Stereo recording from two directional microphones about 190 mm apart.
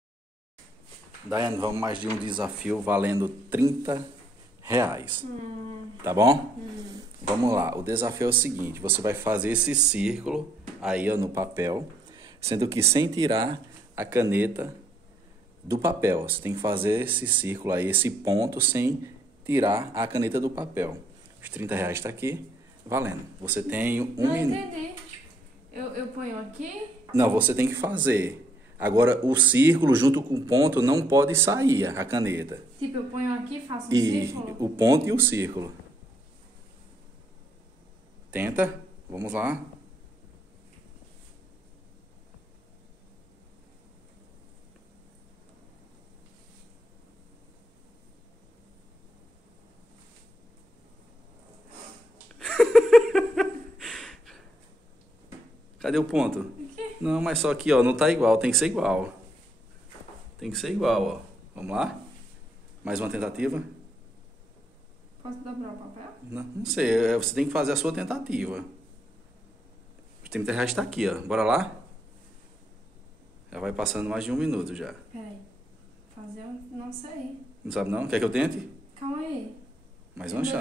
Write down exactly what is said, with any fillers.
Daiane, vamos mais de um desafio valendo trinta reais. Hum. Tá bom? Hum. Vamos lá. O desafio é o seguinte. Você vai fazer esse círculo aí ó, no papel, sendo que sem tirar a caneta do papel. Você tem que fazer esse círculo aí, esse ponto, sem tirar a caneta do papel. Os trinta reais tá aqui, valendo. Você tem um Não minuto. Entendi. Eu, eu ponho aqui? Não, você tem que fazer. Agora, o círculo junto com o ponto não pode sair a caneta. Tipo, eu ponho aqui e faço um e círculo? O ponto e o círculo. Tenta. Vamos lá. Cadê o ponto? Não, mas só aqui, ó, não tá igual, tem que ser igual. Tem que ser igual, ó. Vamos lá? Mais uma tentativa? Posso dobrar o papel? Não, não sei, você tem que fazer a sua tentativa. Os trinta reais tá aqui, ó. Bora lá? Já vai passando mais de um minuto já. Peraí. Fazer eu não sei. Não sabe não? Quer que eu tente? Calma aí. Mais uma chance.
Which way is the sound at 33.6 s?
20° right (ahead or behind).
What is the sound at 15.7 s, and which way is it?
Speech, 10° right (ahead or behind).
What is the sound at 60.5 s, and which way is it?
Speech, centre (ahead or behind).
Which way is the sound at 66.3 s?
5° right (ahead or behind).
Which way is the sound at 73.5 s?
5° right (ahead or behind).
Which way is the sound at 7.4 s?
15° right (ahead or behind).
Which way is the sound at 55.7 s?
Centre (ahead or behind).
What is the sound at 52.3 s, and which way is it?
Laughter, centre (ahead or behind).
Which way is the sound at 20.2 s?
15° right (ahead or behind).